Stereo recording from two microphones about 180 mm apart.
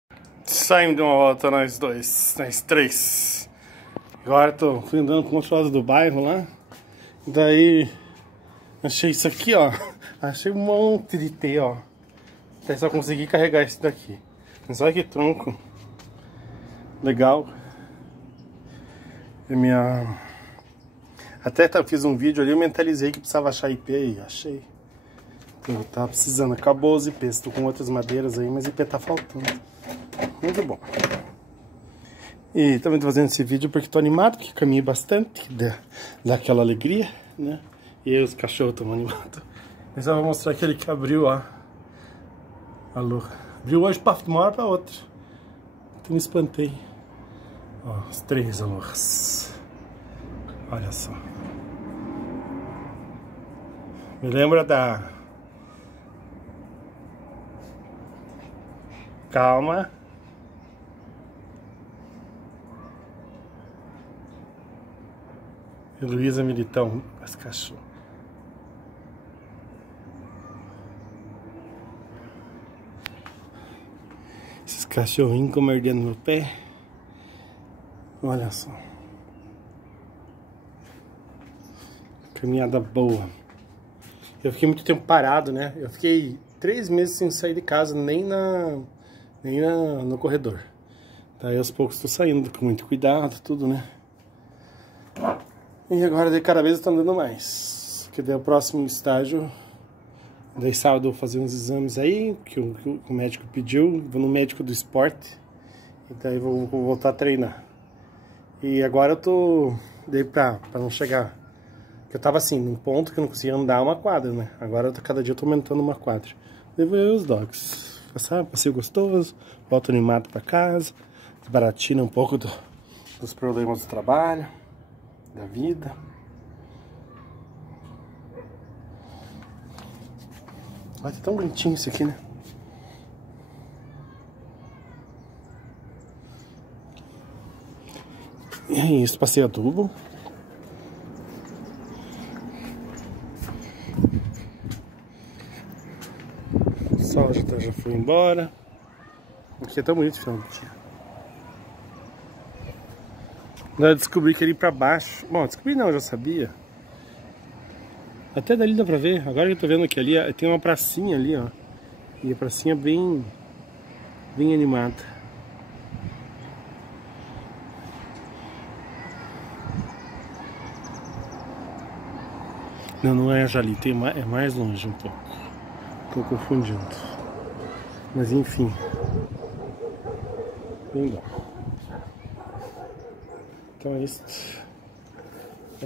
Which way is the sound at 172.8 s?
45° right (ahead or behind).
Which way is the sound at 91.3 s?
35° right (ahead or behind).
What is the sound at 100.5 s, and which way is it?
Speech, 35° right (ahead or behind).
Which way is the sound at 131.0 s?
25° right (ahead or behind).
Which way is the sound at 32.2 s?
10° right (ahead or behind).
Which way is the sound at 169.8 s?
55° right (ahead or behind).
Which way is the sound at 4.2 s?
5° right (ahead or behind).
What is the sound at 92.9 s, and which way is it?
Speech, 30° right (ahead or behind).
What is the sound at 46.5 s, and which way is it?
Speech, 30° right (ahead or behind).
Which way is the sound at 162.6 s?
25° right (ahead or behind).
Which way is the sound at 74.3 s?
55° right (ahead or behind).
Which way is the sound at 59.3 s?
5° right (ahead or behind).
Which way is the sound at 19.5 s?
10° right (ahead or behind).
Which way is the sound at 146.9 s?
65° right (ahead or behind).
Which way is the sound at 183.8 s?
50° left (ahead or behind).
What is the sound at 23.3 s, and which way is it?
Speech, 25° right (ahead or behind).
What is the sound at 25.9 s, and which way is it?
Speech, 25° right (ahead or behind).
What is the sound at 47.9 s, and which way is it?
Speech, 20° right (ahead or behind).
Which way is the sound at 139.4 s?
35° right (ahead or behind).